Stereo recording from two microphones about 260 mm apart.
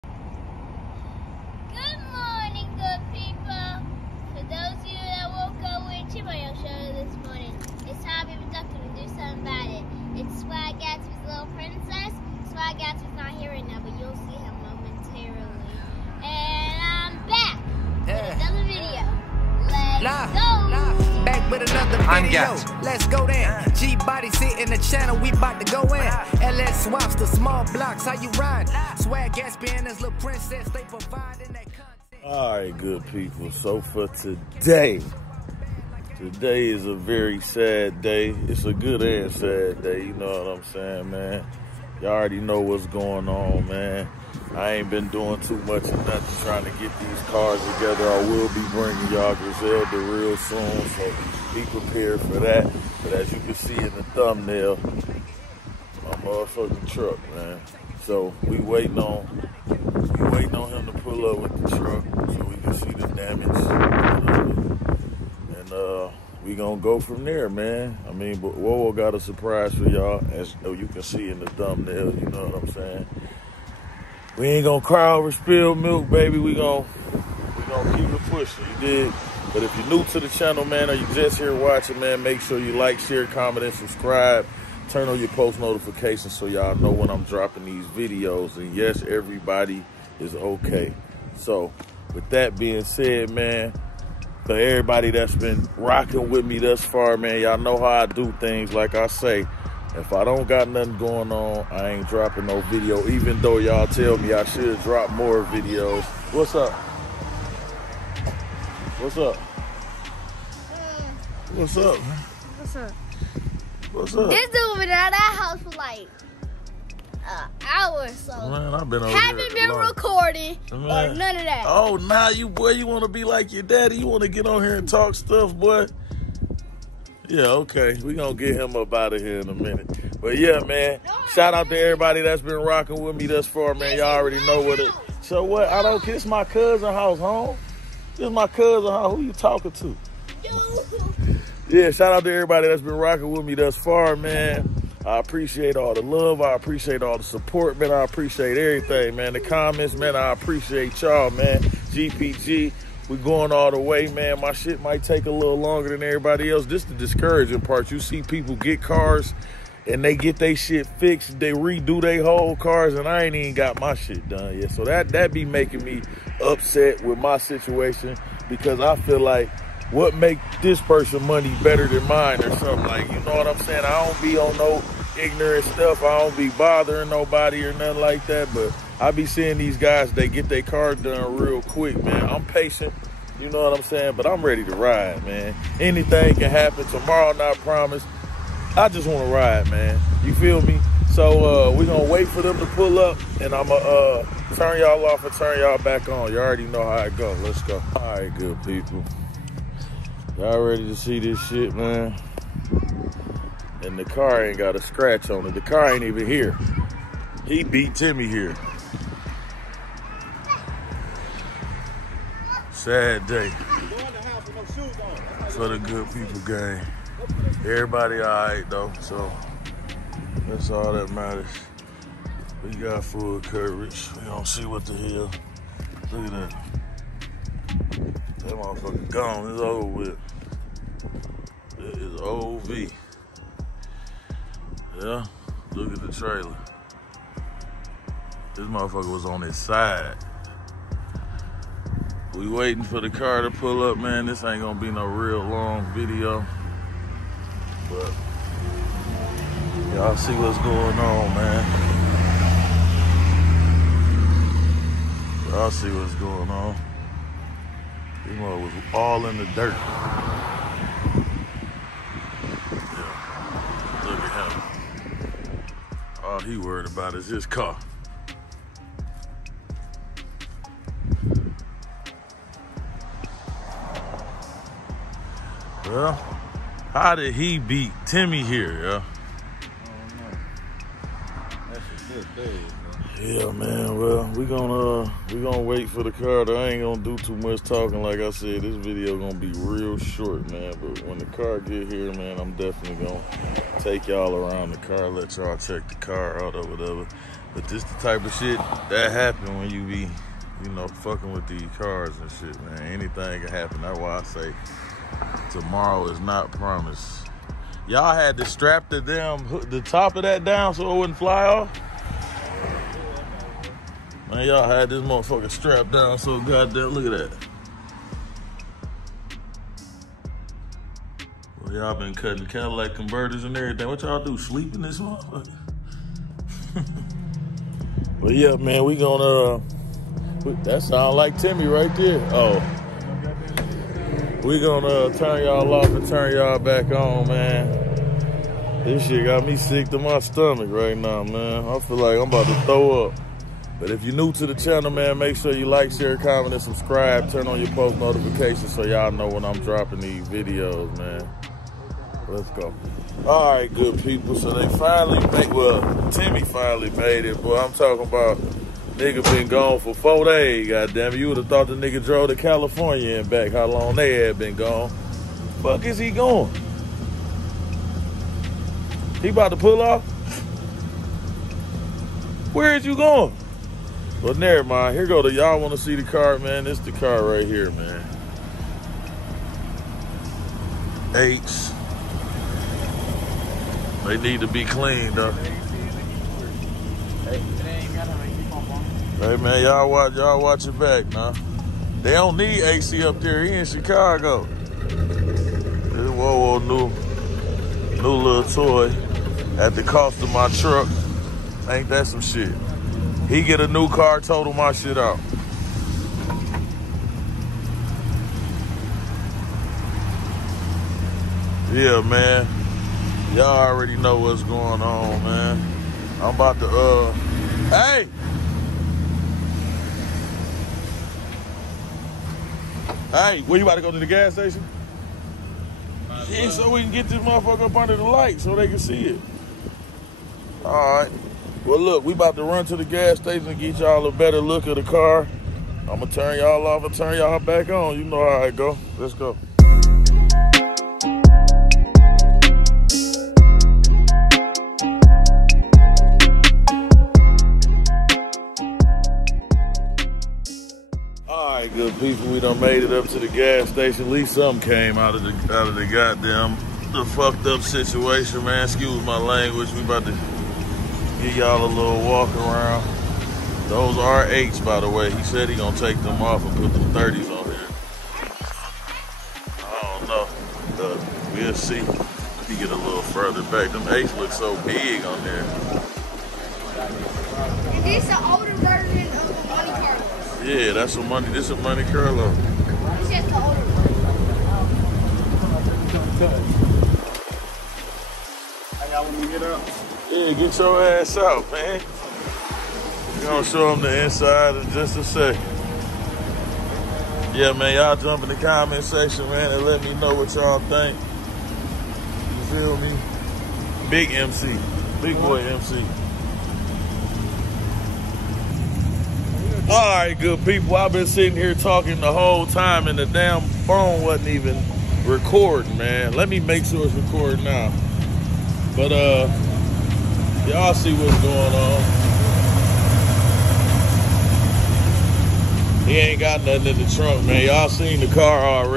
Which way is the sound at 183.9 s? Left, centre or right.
Centre.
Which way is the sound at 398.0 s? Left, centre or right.
Centre.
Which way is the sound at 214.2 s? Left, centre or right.
Right.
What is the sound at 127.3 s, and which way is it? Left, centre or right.
A man's voice, left.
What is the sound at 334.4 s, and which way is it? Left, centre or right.
Speech, centre.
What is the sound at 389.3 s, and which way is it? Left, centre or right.
Speech, centre.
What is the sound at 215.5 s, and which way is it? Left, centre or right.
Speech, centre.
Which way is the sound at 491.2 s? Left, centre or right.
Centre.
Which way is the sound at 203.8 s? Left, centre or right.
Centre.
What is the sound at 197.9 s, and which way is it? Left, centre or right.
Speech, centre.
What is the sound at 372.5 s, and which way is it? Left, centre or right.
Speech, centre.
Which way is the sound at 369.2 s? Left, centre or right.
Centre.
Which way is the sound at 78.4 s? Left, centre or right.
Centre.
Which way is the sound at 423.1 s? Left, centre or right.
Centre.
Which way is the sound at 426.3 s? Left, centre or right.
Left.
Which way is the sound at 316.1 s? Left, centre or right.
Left.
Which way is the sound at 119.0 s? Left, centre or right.
Centre.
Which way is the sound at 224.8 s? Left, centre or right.
Centre.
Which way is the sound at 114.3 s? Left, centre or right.
Centre.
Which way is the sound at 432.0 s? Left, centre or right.
Centre.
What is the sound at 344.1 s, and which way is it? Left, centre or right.
Speech, centre.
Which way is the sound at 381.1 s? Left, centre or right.
Centre.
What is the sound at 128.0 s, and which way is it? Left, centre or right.
Speech, centre.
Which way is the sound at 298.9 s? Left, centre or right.
Centre.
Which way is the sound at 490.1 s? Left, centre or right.
Centre.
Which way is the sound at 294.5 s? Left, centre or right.
Left.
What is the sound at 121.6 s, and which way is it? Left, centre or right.
A man's voice, centre.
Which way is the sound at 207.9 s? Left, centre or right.
Centre.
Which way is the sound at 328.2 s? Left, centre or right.
Left.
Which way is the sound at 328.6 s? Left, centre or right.
Centre.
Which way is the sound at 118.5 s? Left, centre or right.
Centre.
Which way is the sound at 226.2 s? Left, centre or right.
Centre.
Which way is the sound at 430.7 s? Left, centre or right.
Centre.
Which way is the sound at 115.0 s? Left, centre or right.
Centre.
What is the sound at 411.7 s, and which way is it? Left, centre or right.
Speech, centre.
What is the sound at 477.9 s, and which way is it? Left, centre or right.
Speech, right.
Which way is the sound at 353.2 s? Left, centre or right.
Centre.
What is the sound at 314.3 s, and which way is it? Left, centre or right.
Speech, left.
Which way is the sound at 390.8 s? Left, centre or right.
Centre.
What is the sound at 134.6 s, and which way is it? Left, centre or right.
A child's voice, right.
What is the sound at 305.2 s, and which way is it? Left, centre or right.
Speech, left.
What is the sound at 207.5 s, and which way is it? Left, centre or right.
Speech, left.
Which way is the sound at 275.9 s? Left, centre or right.
Centre.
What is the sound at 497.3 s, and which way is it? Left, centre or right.
Speech, centre.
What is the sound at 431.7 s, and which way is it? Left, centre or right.
Speech, left.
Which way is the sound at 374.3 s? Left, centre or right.
Centre.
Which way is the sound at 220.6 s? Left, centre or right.
Centre.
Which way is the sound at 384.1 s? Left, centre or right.
Centre.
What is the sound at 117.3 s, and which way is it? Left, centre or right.
A woman's voice, centre.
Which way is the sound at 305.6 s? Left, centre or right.
Centre.